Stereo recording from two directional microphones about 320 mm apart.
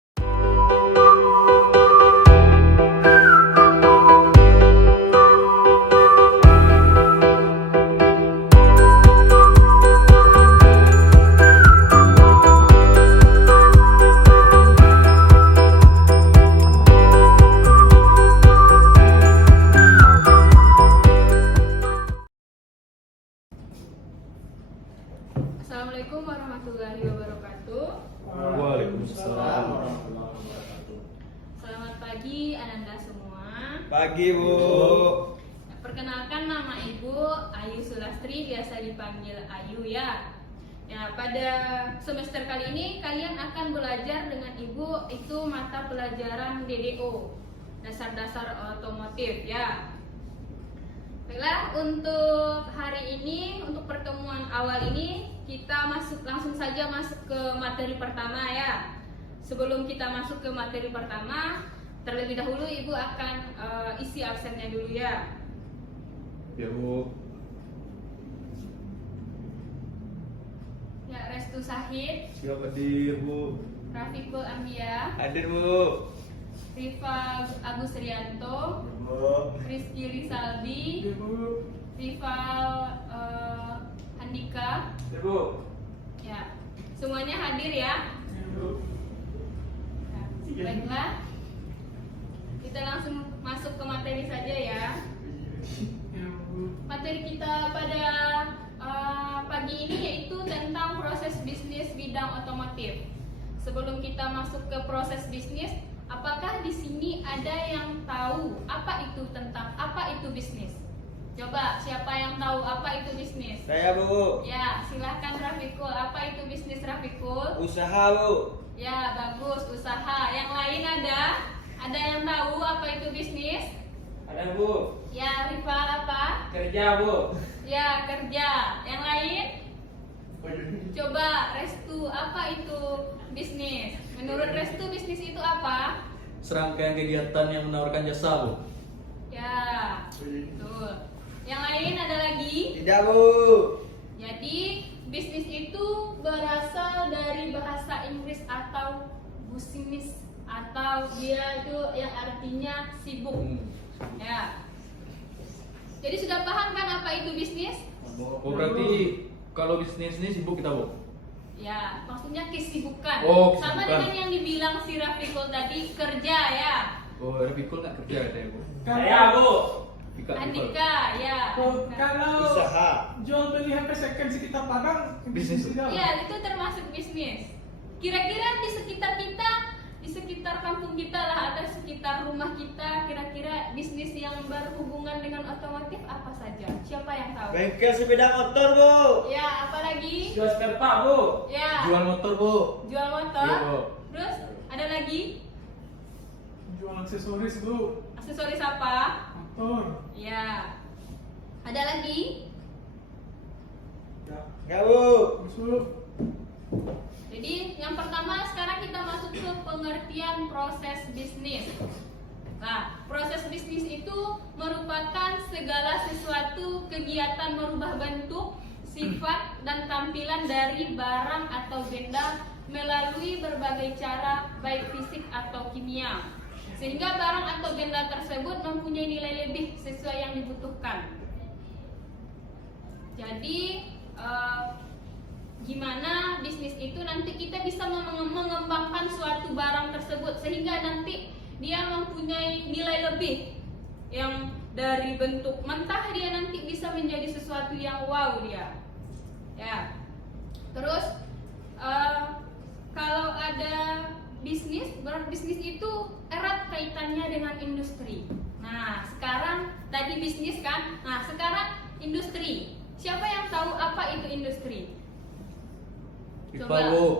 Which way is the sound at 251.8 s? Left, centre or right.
Centre.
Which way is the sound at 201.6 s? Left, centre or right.
Centre.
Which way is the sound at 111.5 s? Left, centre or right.
Centre.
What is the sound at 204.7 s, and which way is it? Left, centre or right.
A man's voice, left.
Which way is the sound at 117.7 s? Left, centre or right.
Left.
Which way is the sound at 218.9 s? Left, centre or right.
Centre.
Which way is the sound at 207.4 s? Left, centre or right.
Centre.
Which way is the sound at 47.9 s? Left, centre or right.
Centre.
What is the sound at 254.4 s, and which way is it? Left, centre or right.
A woman's voice, centre.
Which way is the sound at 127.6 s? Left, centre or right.
Centre.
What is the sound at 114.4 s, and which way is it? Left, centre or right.
A woman's voice, centre.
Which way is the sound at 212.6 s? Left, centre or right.
Centre.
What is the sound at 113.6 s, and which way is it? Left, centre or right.
Speech, left.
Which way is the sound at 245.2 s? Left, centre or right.
Centre.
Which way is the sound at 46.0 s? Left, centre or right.
Centre.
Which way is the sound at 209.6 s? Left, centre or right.
Centre.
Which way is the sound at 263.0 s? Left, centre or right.
Centre.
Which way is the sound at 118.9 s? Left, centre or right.
Centre.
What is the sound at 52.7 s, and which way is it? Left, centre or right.
A woman's voice, centre.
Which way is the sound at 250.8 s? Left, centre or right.
Centre.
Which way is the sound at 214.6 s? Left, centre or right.
Centre.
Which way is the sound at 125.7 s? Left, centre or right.
Centre.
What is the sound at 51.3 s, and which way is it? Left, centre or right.
A woman's voice, centre.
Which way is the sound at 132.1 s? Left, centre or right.
Centre.